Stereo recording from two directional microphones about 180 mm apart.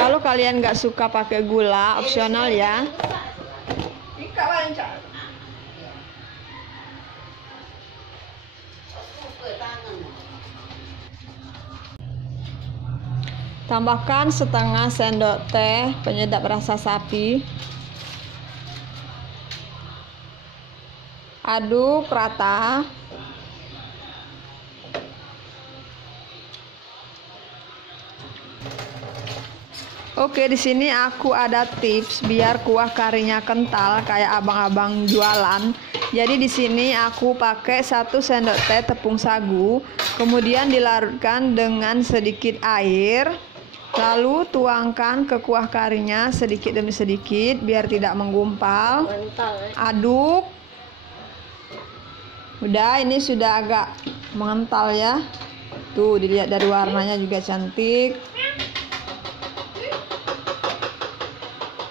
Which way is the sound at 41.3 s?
45° right (ahead or behind).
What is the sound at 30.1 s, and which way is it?
Speech, 50° right (ahead or behind).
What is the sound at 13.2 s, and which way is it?
A woman's voice, 35° right (ahead or behind).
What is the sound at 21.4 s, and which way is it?
Speech, 25° right (ahead or behind).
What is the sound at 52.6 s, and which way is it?
Speech, 30° right (ahead or behind).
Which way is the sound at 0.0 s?
40° right (ahead or behind).